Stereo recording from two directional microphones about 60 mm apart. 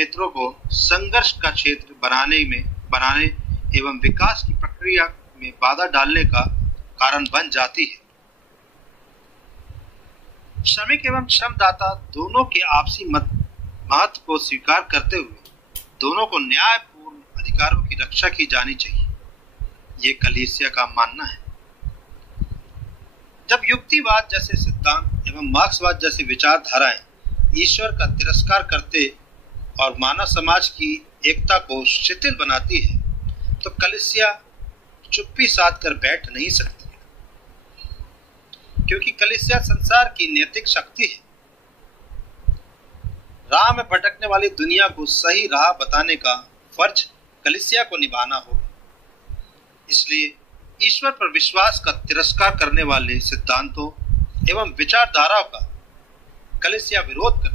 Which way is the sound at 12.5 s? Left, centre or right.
Centre.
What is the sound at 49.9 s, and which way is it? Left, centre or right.
A man's voice, right.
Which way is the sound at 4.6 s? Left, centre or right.
Centre.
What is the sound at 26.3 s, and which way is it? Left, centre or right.
Speech, centre.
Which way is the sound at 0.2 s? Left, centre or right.
Right.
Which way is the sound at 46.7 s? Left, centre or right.
Right.